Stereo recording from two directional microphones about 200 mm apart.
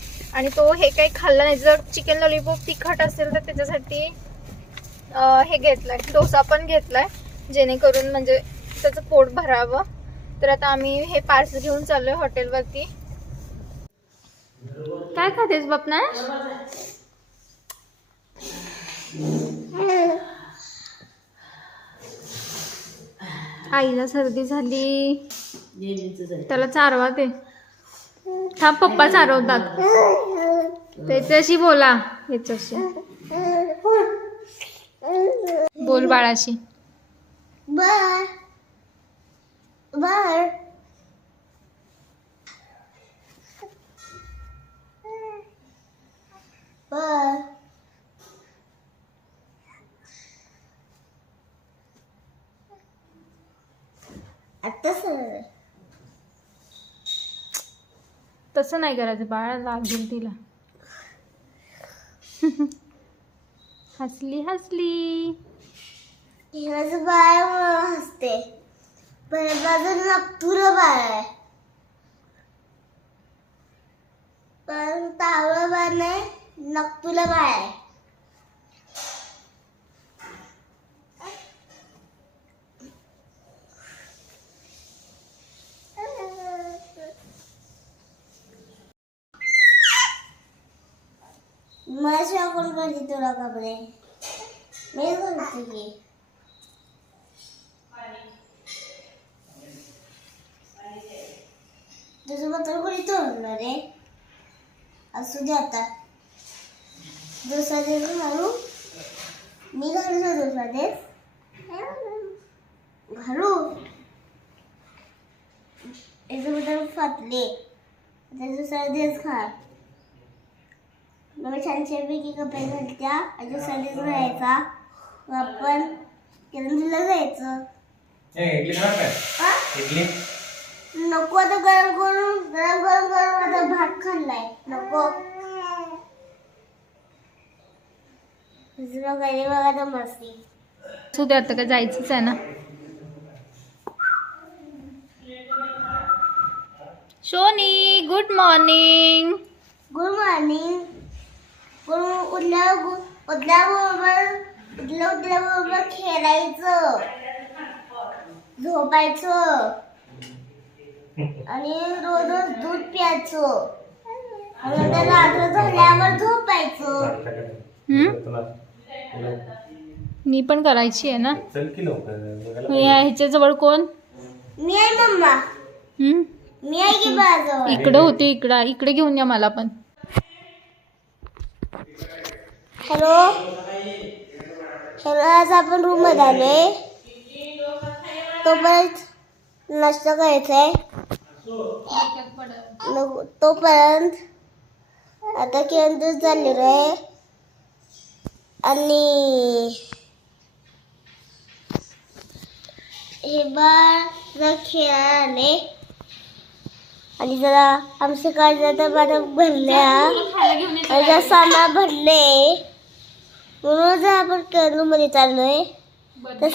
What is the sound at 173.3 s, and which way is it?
A woman's voice, 30° right (ahead or behind).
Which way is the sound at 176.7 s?
25° right (ahead or behind).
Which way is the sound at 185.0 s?
10° right (ahead or behind).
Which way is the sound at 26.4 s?
Centre (ahead or behind).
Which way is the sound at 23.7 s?
5° left (ahead or behind).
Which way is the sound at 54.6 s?
30° right (ahead or behind).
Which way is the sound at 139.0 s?
25° right (ahead or behind).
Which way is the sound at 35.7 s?
5° right (ahead or behind).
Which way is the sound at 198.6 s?
10° right (ahead or behind).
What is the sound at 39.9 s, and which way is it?
A woman's voice, 10° right (ahead or behind).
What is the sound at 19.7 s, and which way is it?
Babbling, 35° left (ahead or behind).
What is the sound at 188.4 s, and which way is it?
A child's voice, 15° right (ahead or behind).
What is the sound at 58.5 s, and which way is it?
Speech, 15° right (ahead or behind).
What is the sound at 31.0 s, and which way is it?
A woman's voice, 5° left (ahead or behind).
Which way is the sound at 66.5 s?
5° right (ahead or behind).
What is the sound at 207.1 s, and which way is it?
A child's voice, centre (ahead or behind).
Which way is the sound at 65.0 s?
5° right (ahead or behind).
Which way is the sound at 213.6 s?
10° right (ahead or behind).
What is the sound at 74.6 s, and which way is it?
Child singing, 5° right (ahead or behind).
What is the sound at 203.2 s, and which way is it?
Child singing, 25° left (ahead or behind).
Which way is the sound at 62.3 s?
Centre (ahead or behind).